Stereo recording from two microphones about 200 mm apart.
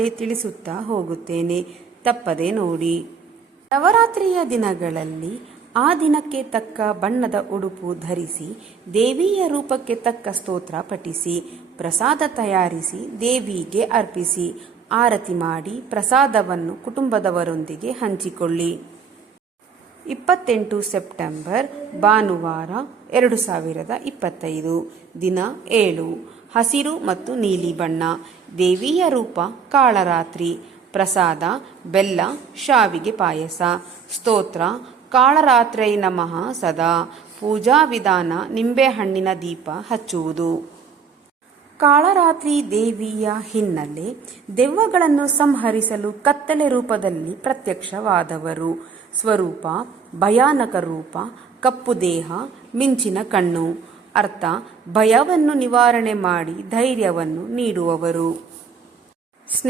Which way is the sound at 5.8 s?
30° right (ahead or behind).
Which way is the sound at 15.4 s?
5° right (ahead or behind).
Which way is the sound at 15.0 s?
25° right (ahead or behind).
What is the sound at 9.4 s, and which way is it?
A woman's voice, 25° right (ahead or behind).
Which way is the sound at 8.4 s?
Centre (ahead or behind).